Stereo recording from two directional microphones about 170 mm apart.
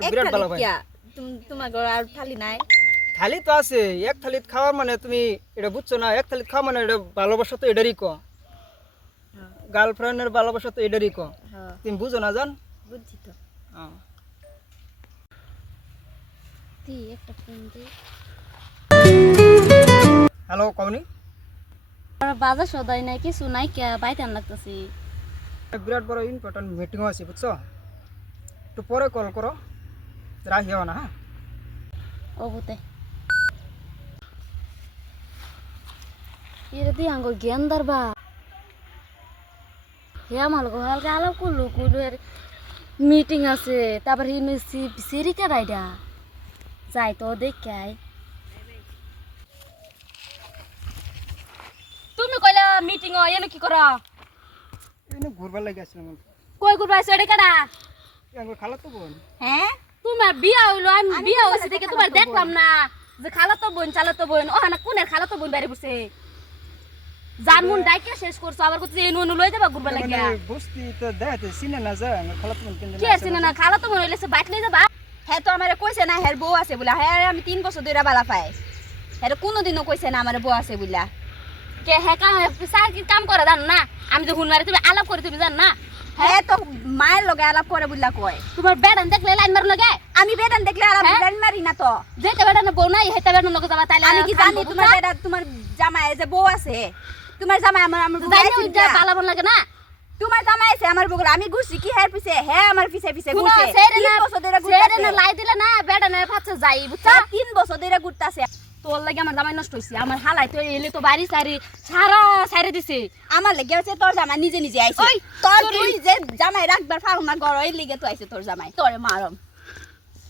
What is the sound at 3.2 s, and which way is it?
Speech, 10° right (ahead or behind).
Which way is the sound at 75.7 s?
Centre (ahead or behind).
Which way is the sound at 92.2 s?
25° right (ahead or behind).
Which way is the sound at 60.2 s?
25° right (ahead or behind).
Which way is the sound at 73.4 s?
15° right (ahead or behind).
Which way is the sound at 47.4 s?
35° right (ahead or behind).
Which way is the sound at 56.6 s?
15° right (ahead or behind).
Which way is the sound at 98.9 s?
25° right (ahead or behind).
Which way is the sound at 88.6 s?
25° right (ahead or behind).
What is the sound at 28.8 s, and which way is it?
Speech, 10° right (ahead or behind).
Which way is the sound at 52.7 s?
15° right (ahead or behind).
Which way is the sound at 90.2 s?
5° left (ahead or behind).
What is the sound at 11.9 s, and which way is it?
Speech, 10° right (ahead or behind).